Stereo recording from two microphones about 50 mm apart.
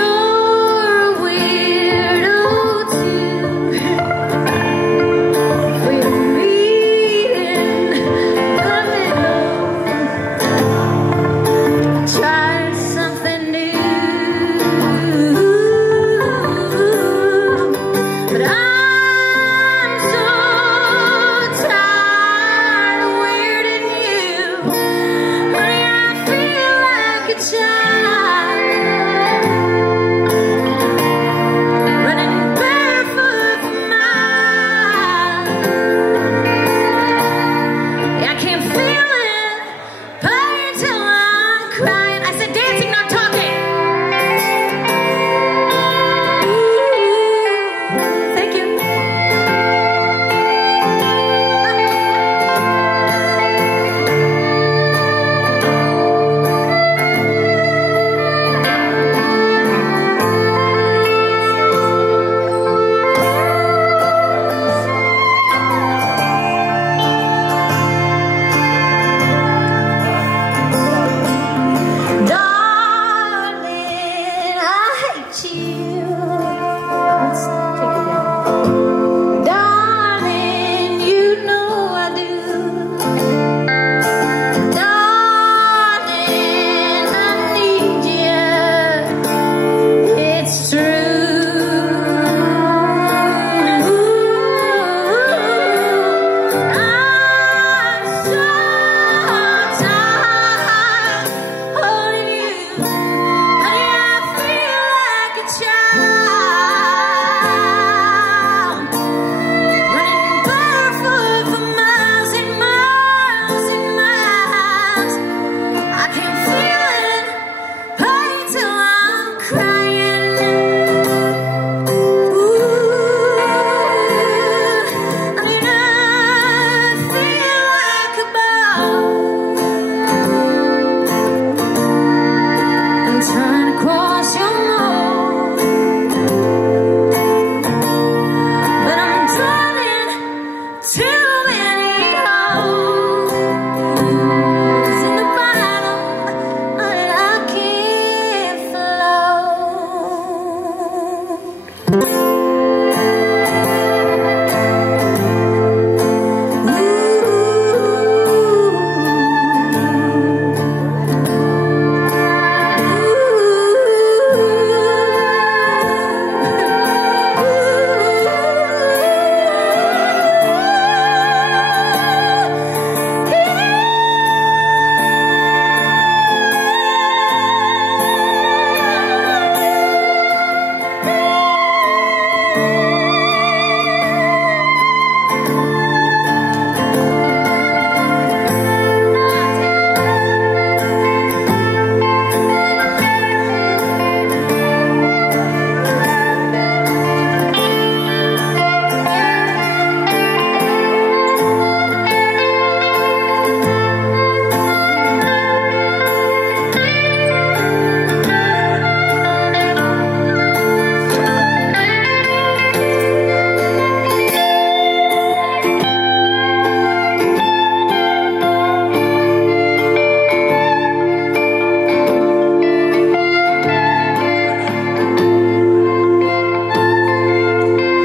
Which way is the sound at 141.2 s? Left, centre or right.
Right.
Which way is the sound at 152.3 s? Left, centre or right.
Left.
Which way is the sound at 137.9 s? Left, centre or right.
Right.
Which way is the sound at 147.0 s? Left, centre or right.
Right.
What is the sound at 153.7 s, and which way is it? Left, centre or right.
Music, left.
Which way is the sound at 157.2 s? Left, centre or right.
Right.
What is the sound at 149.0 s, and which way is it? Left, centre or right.
Music, right.